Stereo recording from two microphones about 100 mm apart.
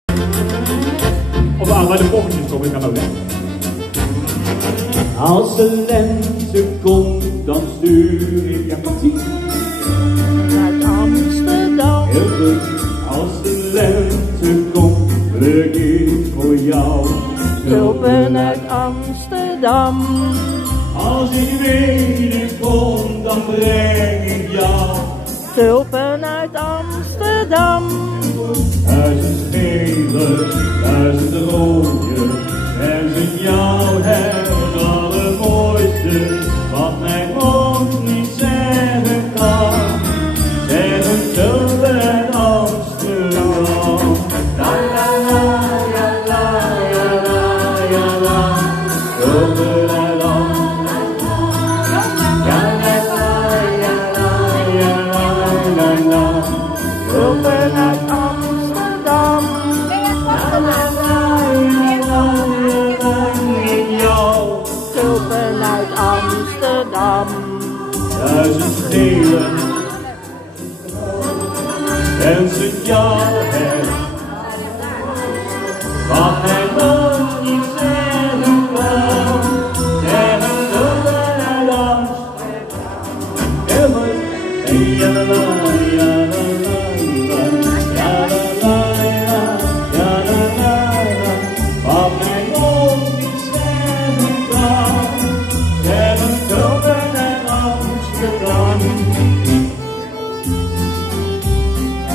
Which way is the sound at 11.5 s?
15° left (ahead or behind).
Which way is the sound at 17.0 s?
20° left (ahead or behind).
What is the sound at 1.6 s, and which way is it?
Speech, centre (ahead or behind).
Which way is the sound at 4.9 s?
15° left (ahead or behind).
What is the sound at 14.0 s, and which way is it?
Music, 30° left (ahead or behind).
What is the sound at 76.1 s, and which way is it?
Music, 5° left (ahead or behind).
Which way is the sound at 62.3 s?
Centre (ahead or behind).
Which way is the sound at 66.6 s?
15° left (ahead or behind).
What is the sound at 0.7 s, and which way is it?
Music, centre (ahead or behind).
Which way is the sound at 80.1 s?
5° left (ahead or behind).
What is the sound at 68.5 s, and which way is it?
Music, 5° left (ahead or behind).